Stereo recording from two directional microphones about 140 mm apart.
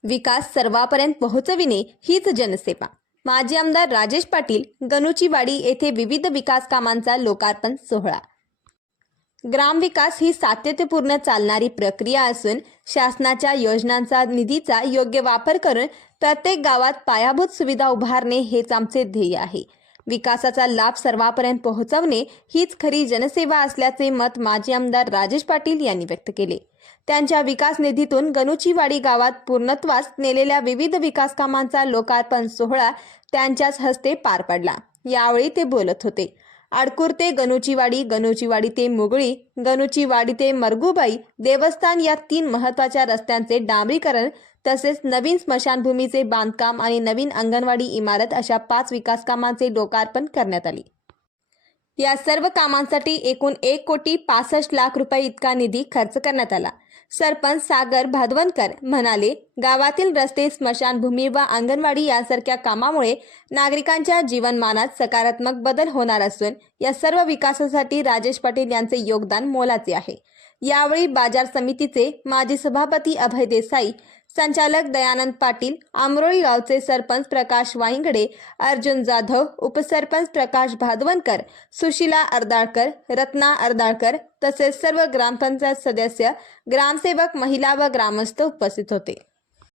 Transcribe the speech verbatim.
विकास सर्वांपर्यंत पोहोचविणे हीच जनसेवा। माजी आमदार राजेश पाटील गणूचीवाडी येथे विविध विकास कामांचा लोकार्पण सोहळा। ग्रामविकास ही सातत्यपूर्ण चालणारी प्रक्रिया असून शासनाच्या योजनांचा निधीचा योग्य वापर करून प्रत्येक गावात पायाभूत सुविधा उभारणे हेच आमचे ध्येय आहे। विकासाचा लाभ सर्वांपर्यंत पोहोचवणे हीच खरी जनसेवा असल्याचे मत माजी आमदार राजेश पाटील यांनी व्यक्त केले। त्यांच्या विकास निधीतून गणूचीवाडी गावात पूर्णत्वास नेलेल्या विविध विकास कामांचा लोकार्पण सोहळा त्यांच्याच हस्ते पार पडला। यावेळी ते बोलत होते। आडकूर ते गणूचीवाडी, गणूचीवाडी ते मुगळी, गणूचीवाडी ते मरगुबाई देवस्थान या तीन महत्त्वाच्या रस्त्यांचे डांबरीकरण तसेच नवीन स्मशानभूमीचे बांधकाम आणि नवीन अंगणवाडी इमारत अशा पाच विकास कामांचे लोकार्पण करण्यात आले। या सर्व कामांसाठी एकूण एक कोटी पासष्ट लाख रुपये इतका निधी खर्च करण्यात आला। सरपंच सागर भादवनकर म्हणाले, गावातील रस्ते, स्मशानभूमी व अंगणवाडी यासारख्या कामामुळे नागरिकांच्या जीवनमानात सकारात्मक बदल होणार असून या सर्व विकासासाठी राजेश पाटील यांचे योगदान मोलाचे आहे। यावेळी बाजार समितीचे माजी सभापती अभय देसाई, संचालक दयानंद पाटील, आमरोळी गावचे सरपंच प्रकाश वाहिंगडे, अर्जुन जाधव, उपसरपंच प्रकाश भादवनकर, सुशीला अर्दाळकर, रत्ना अर्दाळकर तसेच सर्व ग्रामपंचायत सदस्य, ग्रामसेवक, महिला व ग्रामस्थ उपस्थित होते।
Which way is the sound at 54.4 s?
55° left (ahead or behind).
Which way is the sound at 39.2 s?
55° left (ahead or behind).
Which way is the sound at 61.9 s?
50° left (ahead or behind).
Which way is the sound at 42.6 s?
60° left (ahead or behind).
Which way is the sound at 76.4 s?
60° left (ahead or behind).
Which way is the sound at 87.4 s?
40° left (ahead or behind).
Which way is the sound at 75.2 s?
30° left (ahead or behind).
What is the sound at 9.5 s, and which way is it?
A woman's voice, 50° left (ahead or behind).